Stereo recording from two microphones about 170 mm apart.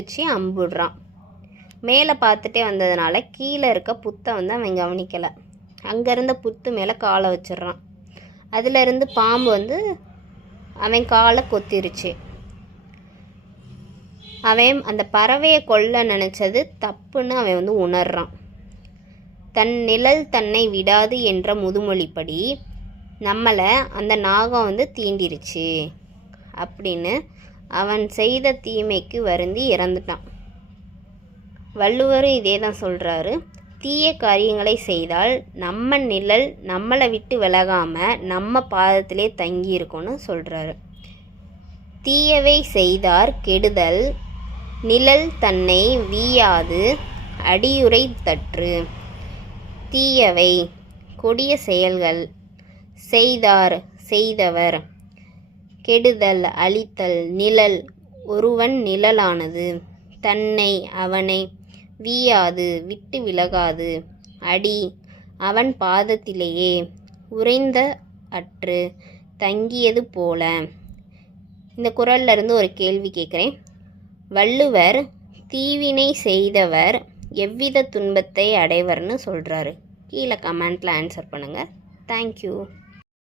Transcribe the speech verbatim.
வச்சு அம்புடுறான். மேலே பார்த்துட்டே வந்ததுனால கீழே இருக்க புத்தை வந்து அவன் கவனிக்கலை. அங்கே இருந்த புத்து மேலே காலை வச்சிட்றான். அதிலிருந்து பாம்பு வந்து அவன் காலை கொத்திருச்சு. அவன் அந்த பறவையை கொல்ல நினச்சது தப்புன்னு அவன் வந்து உணர்றான். தன் நிழல் தன்னை விடாது என்ற முதுமொழிப்படி நம்மளை அந்த நாகம் வந்து தீண்டிருச்சு அப்படின்னு அவன் செய்த தீமைக்கு வருந்தி இறந்துட்டான். வள்ளுவரும் இதே தான் சொல்கிறாரு. தீய காரியங்களை செய்தால் நம்ம நிழல் நம்மளை விட்டு விலகாமல் நம்ம பாதத்திலே தங்கி இருக்கும்னு சொல்கிறாரு. தீயவை செய்தார் கெடுதல் நிழல் தன்னை வீயாது அடியுரை தற்று. தீயவை கொடிய செயல்கள், செய்தார் செய்தவர், கெடுதல் அழித்தல், நிழல் ஒருவன் நிழலானது, தன்னை அவனை, வீயாது விட்டு விலகாது, அடி அவன் பாதத்திலேயே உறைந்த அற்று தங்கியது போல. இந்த குறள்ல இருந்து ஒரு கேள்வி கேட்குறேன். வள்ளுவர் தீவினை செய்தவர் எவ்வித துன்பத்தை அடைவர்னு சொல்கிறாரு? கீழே கமெண்ட்டில் ஆன்சர் பண்ணுங்கள். தேங்க்யூ.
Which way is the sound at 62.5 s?
25° right (ahead or behind).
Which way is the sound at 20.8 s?
20° right (ahead or behind).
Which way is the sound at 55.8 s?
20° right (ahead or behind).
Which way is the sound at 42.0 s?
20° right (ahead or behind).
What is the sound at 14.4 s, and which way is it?
A woman's voice, 20° right (ahead or behind).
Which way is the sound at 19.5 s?
15° right (ahead or behind).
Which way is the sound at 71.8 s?
25° right (ahead or behind).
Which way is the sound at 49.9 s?
20° right (ahead or behind).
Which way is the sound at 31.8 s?
15° right (ahead or behind).